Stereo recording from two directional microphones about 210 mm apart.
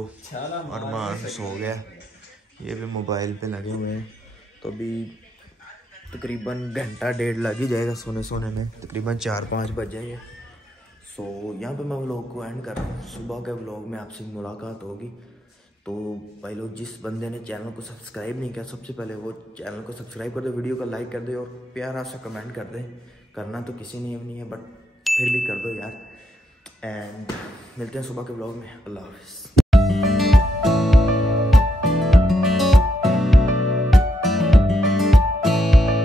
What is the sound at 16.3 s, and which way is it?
Speech, 5° left (ahead or behind).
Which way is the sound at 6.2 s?
Centre (ahead or behind).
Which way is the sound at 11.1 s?
Centre (ahead or behind).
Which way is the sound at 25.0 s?
Centre (ahead or behind).